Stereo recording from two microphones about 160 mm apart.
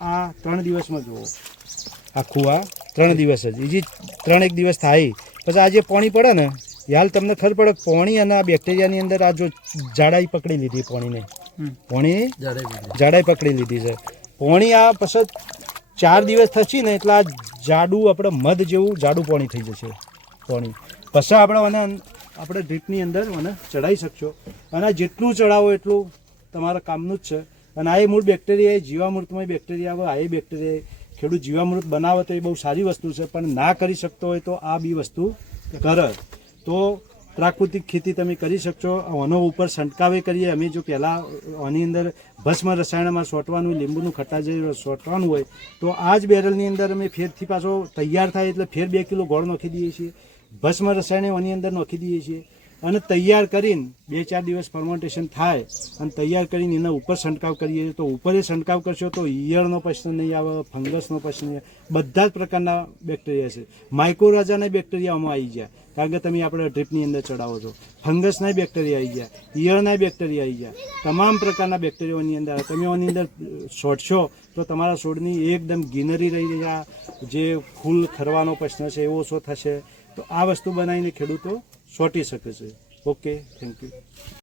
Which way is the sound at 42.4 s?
45° left (ahead or behind).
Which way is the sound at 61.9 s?
45° left (ahead or behind).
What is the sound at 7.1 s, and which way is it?
Speech, 55° left (ahead or behind).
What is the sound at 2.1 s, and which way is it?
Speech, 45° left (ahead or behind).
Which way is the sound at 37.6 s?
45° left (ahead or behind).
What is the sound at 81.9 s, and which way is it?
Speech, 40° left (ahead or behind).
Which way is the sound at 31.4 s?
40° left (ahead or behind).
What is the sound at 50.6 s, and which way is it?
Speech, 40° left (ahead or behind).